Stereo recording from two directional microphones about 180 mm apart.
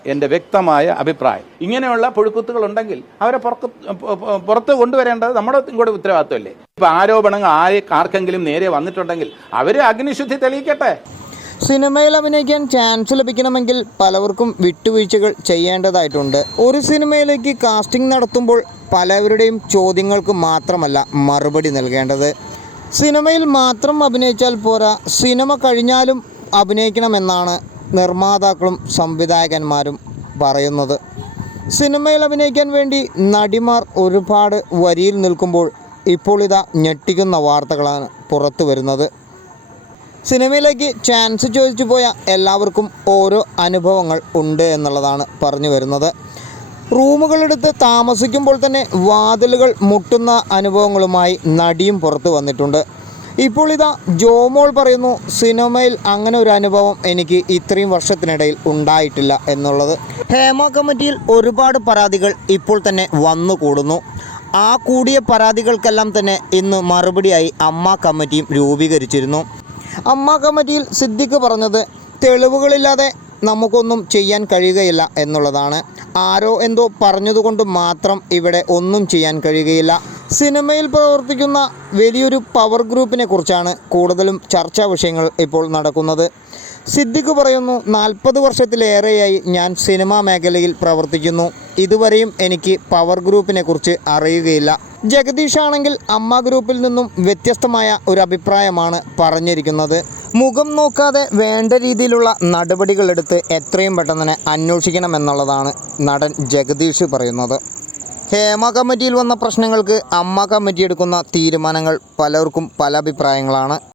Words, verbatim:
എൻ്റെ വ്യക്തമായ അഭിപ്രായം. ഇങ്ങനെയുള്ള പുഴുക്കുത്തുകൾ ഉണ്ടെങ്കിൽ അവരെ പുറത്ത് പുറത്ത് കൊണ്ടുവരേണ്ടത് നമ്മുടെ കൂടെ ഉത്തരവാദിത്വമല്ലേ? ഇപ്പൊ ആരോപണങ്ങൾ ആരെ ആർക്കെങ്കിലും നേരെ വന്നിട്ടുണ്ടെങ്കിൽ അവര് അഗ്നിശുദ്ധി തെളിയിക്കട്ടെ. സിനിമയിൽ അഭിനയിക്കാൻ ചാൻസ് ലഭിക്കണമെങ്കിൽ പലവർക്കും വിട്ടുവീഴ്ചകൾ ചെയ്യേണ്ടതായിട്ടുണ്ട്. ഒരു സിനിമയിലേക്ക് കാസ്റ്റിംഗ് നടത്തുമ്പോൾ പലവരുടെയും ചോദ്യങ്ങൾക്ക് മാത്രമല്ല മറുപടി നൽകേണ്ടത്. സിനിമയിൽ മാത്രം അഭിനയിച്ചാൽ പോരാ, സിനിമ കഴിഞ്ഞാലും അഭിനയിക്കണമെന്നാണ് നിർമ്മാതാക്കളും സംവിധായകന്മാരും പറയുന്നത്. സിനിമയിൽ അഭിനയിക്കാൻ വേണ്ടി നടിമാർ ഒരുപാട് വരിയിൽ നിൽക്കുമ്പോൾ ഇപ്പോൾ ഇതാ ഞെട്ടിക്കുന്ന വാർത്തകളാണ് പുറത്തു വരുന്നത്. സിനിമയിലേക്ക് ചാൻസ് ചോദിച്ചു പോയ എല്ലാവർക്കും ഓരോ അനുഭവങ്ങൾ ഉണ്ട് എന്നുള്ളതാണ് പറഞ്ഞു വരുന്നത്. റൂമുകളെടുത്ത് താമസിക്കുമ്പോൾ തന്നെ വാതിലുകൾ മുട്ടുന്ന അനുഭവങ്ങളുമായി നടിയും പുറത്തു വന്നിട്ടുണ്ട്. ഇപ്പോൾ ഇതാ ജോമോൾ പറയുന്നു, സിനിമയിൽ അങ്ങനെ ഒരു അനുഭവം എനിക്ക് ഇത്രയും വർഷത്തിനിടയിൽ ഉണ്ടായിട്ടില്ല എന്നുള്ളത്. ഹേമ കമ്മിറ്റിയിൽ ഒരുപാട് പരാതികൾ ഇപ്പോൾ തന്നെ വന്നു കൂടുന്നു. ആ കൂടിയ പരാതികൾക്കെല്ലാം തന്നെ ഇന്ന് മറുപടിയായി അമ്മ കമ്മിറ്റിയും രൂപീകരിച്ചിരുന്നു. അമ്മ കമ്മിറ്റിയിൽ സിദ്ദിഖ് പറഞ്ഞത് തെളിവുകളില്ലാതെ നമുക്കൊന്നും ചെയ്യാൻ കഴിയുകയില്ല എന്നുള്ളതാണ്. ആരോ എന്തോ പറഞ്ഞതുകൊണ്ട് മാത്രം ഇവിടെ ഒന്നും ചെയ്യാൻ കഴിയുകയില്ല. സിനിമയിൽ പ്രവർത്തിക്കുന്ന വലിയൊരു പവർ ഗ്രൂപ്പിനെ കുറിച്ചാണ് കൂടുതലും ചർച്ചാ വിഷയങ്ങൾ ഇപ്പോൾ നടക്കുന്നത്. സിദ്ദിഖ് പറയുന്നു, നാൽപ്പത് വർഷത്തിലേറെയായി ഞാൻ സിനിമാ മേഖലയിൽ പ്രവർത്തിക്കുന്നു. ഇതുവരെയും എനിക്ക് പവർ ഗ്രൂപ്പിനെ കുറിച്ച് അറിയുകയില്ല. ജഗദീഷ് ആണെങ്കിൽ അമ്മ ഗ്രൂപ്പിൽ നിന്നും വ്യത്യസ്തമായ ഒരു അഭിപ്രായമാണ് പറഞ്ഞിരിക്കുന്നത്. മുഖം നോക്കാതെ വേണ്ട രീതിയിലുള്ള നടപടികളെടുത്ത് എത്രയും പെട്ടെന്ന് തന്നെ അന്വേഷിക്കണമെന്നുള്ളതാണ് നടൻ ജഗദീഷ് പറയുന്നത്. ഹേമ കമ്മിറ്റിയിൽ വന്ന പ്രശ്നങ്ങൾക്ക് അമ്മ കമ്മിറ്റി എടുക്കുന്ന തീരുമാനങ്ങൾ പലർക്കും പല അഭിപ്രായങ്ങളാണ്.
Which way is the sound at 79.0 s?
40° left (ahead or behind).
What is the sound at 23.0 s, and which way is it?
Speech, 35° left (ahead or behind).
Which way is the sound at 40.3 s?
35° left (ahead or behind).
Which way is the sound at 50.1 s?
35° left (ahead or behind).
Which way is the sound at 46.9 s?
35° left (ahead or behind).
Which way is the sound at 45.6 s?
35° left (ahead or behind).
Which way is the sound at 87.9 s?
40° left (ahead or behind).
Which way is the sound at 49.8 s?
25° left (ahead or behind).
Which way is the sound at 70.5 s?
10° left (ahead or behind).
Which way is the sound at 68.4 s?
40° left (ahead or behind).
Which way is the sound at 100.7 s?
25° left (ahead or behind).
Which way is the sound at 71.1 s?
35° left (ahead or behind).